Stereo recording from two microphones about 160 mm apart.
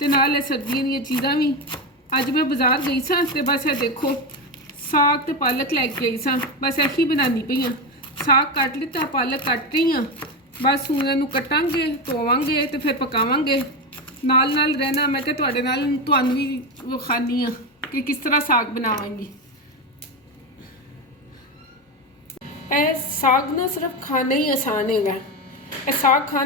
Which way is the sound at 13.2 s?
80° left.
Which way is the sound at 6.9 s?
70° left (ahead or behind).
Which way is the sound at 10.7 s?
90° left.